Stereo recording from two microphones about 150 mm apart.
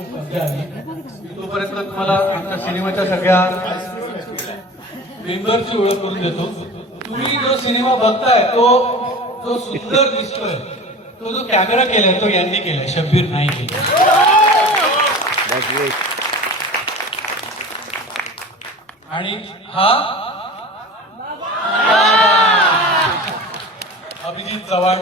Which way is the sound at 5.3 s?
35° left (ahead or behind).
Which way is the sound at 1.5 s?
5° left (ahead or behind).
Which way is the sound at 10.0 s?
45° left (ahead or behind).